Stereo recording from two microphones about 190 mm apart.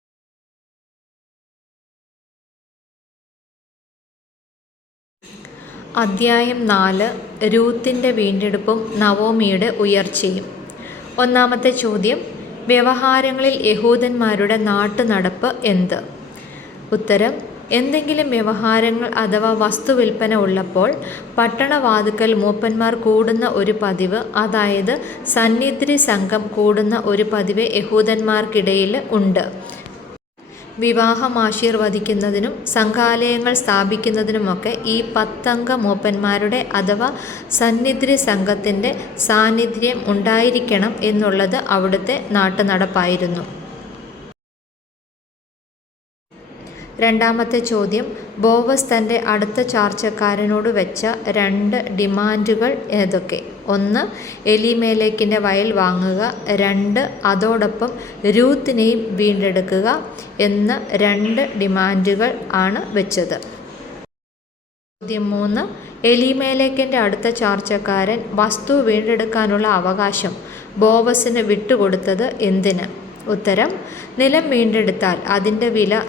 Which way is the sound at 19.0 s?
10° left (ahead or behind).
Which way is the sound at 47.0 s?
15° left (ahead or behind).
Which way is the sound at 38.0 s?
15° left (ahead or behind).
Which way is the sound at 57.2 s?
15° left (ahead or behind).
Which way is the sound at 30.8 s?
15° left (ahead or behind).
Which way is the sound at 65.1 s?
15° left (ahead or behind).